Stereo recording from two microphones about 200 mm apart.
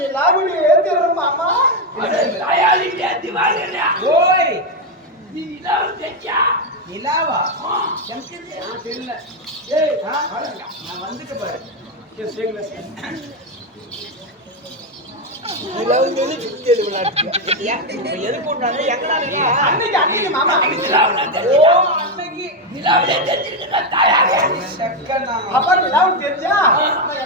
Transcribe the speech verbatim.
लावणी येते रे मामा अरे लायाली त्या दिवाळीला होय नी लाव त्याच्या निलावा हां चमके हां தெரியல ஏய் हां நான் வந்துக்க பாரு के सेगला நிலாவு மேல சுத்தியது விளையாட்டியா எது போட்டானே எங்கடா அன்னைக்கு அன்னைக்கு மாமா நிலாவு நான் தெரிஞ்சா ஓ அன்னைக்கு நிலாவுல தெரிஞ்சிருக்கா தாயாரே சக்கனா அப்ப நிலாவு தெரிஞ்சா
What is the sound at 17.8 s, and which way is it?
Speech, 55° right (ahead or behind).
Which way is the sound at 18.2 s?
35° right (ahead or behind).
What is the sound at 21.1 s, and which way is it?
A man's voice, 25° right (ahead or behind).